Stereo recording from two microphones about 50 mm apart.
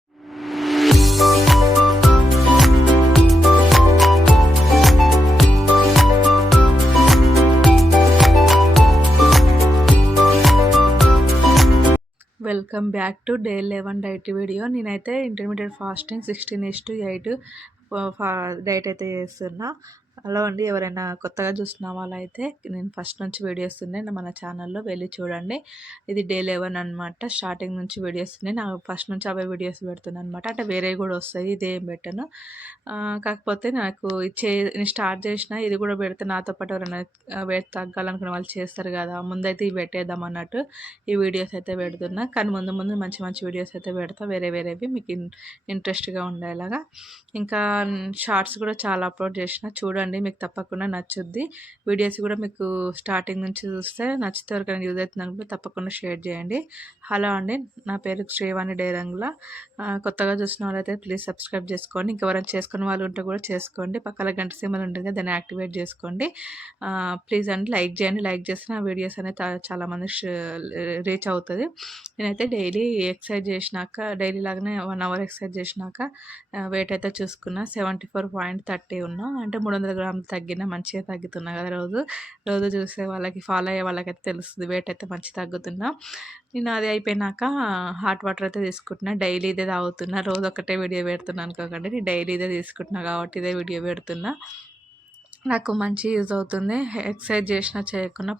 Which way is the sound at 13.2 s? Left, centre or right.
Centre.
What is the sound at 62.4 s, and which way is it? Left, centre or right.
Speech, right.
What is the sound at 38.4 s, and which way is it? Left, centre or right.
Speech, right.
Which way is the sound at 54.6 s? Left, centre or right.
Right.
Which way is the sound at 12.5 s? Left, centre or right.
Right.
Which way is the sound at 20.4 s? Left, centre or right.
Right.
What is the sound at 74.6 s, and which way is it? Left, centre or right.
A woman's voice, centre.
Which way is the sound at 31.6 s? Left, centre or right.
Right.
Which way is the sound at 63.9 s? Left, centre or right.
Right.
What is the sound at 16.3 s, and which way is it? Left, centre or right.
Speech, right.